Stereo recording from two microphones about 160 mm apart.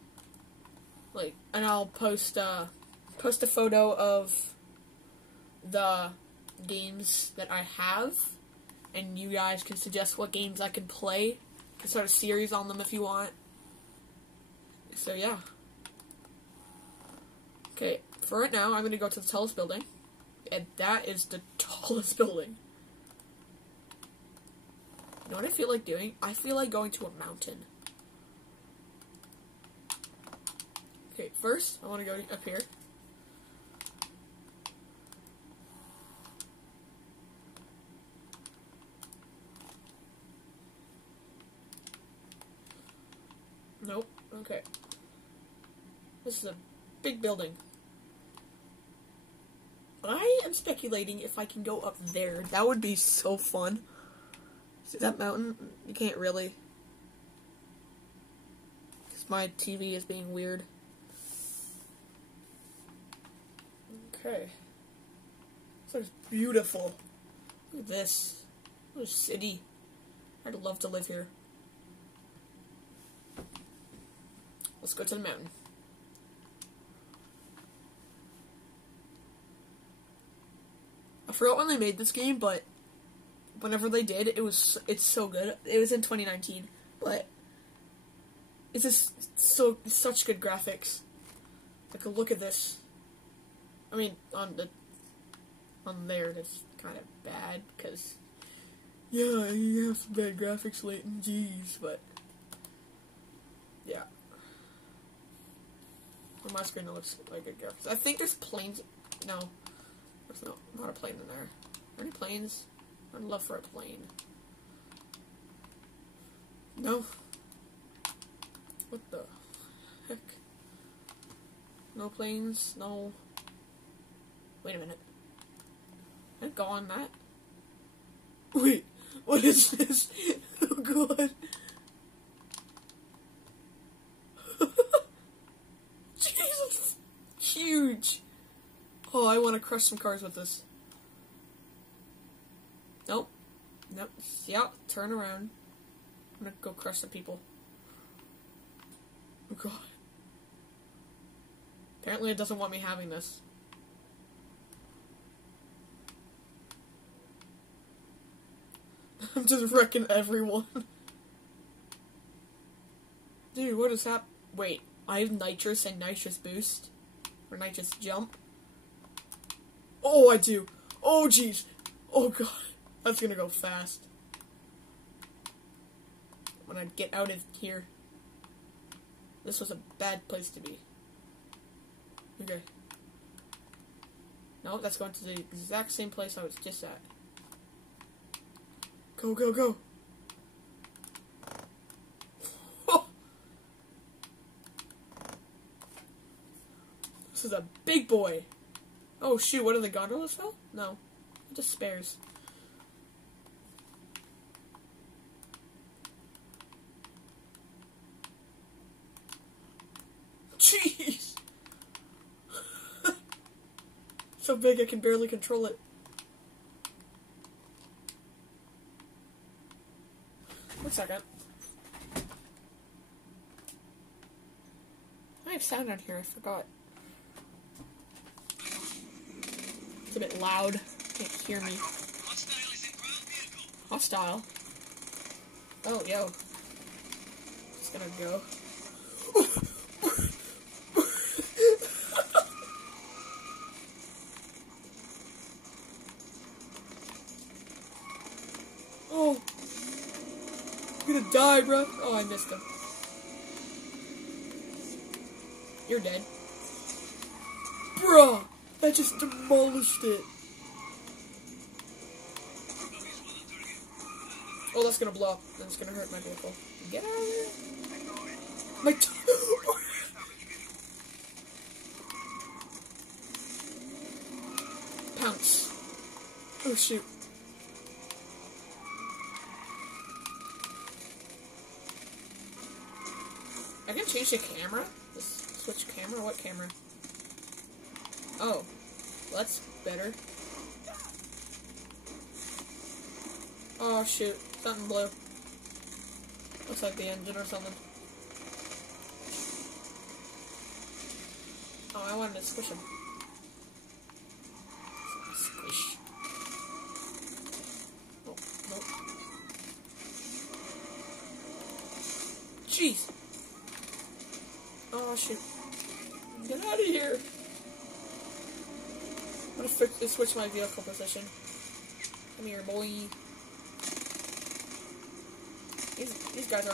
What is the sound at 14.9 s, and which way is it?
Speech, 30° left (ahead or behind).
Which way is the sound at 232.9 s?
15° right (ahead or behind).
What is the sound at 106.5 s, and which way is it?
Speech, 35° left (ahead or behind).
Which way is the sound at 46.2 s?
35° left (ahead or behind).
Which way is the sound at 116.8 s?
30° left (ahead or behind).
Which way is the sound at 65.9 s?
30° left (ahead or behind).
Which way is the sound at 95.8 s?
30° left (ahead or behind).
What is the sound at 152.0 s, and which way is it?
Speech, 30° left (ahead or behind).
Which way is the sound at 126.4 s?
30° left (ahead or behind).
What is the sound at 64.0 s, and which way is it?
Music, 30° left (ahead or behind).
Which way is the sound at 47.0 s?
35° left (ahead or behind).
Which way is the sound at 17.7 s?
30° left (ahead or behind).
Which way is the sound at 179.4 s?
30° left (ahead or behind).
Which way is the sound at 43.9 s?
35° left (ahead or behind).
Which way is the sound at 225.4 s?
40° left (ahead or behind).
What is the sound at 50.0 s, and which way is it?
A woman's voice, 35° left (ahead or behind).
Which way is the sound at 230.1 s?
45° left (ahead or behind).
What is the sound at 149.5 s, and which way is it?
Speech, 30° left (ahead or behind).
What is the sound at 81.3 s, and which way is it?
Speech, 30° left (ahead or behind).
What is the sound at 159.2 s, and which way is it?
Speech, 30° left (ahead or behind).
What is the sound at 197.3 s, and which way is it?
Speech, 35° left (ahead or behind).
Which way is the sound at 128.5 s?
35° left (ahead or behind).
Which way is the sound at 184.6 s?
30° left (ahead or behind).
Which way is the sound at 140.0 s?
30° left (ahead or behind).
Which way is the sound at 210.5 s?
35° left (ahead or behind).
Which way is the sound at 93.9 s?
30° left (ahead or behind).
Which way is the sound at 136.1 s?
30° left (ahead or behind).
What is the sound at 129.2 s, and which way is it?
Chuckle, 35° left (ahead or behind).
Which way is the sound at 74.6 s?
30° left (ahead or behind).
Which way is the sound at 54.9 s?
20° left (ahead or behind).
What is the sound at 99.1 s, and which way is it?
Speech, 30° left (ahead or behind).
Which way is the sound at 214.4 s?
35° left (ahead or behind).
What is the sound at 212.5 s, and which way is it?
Crying, 35° left (ahead or behind).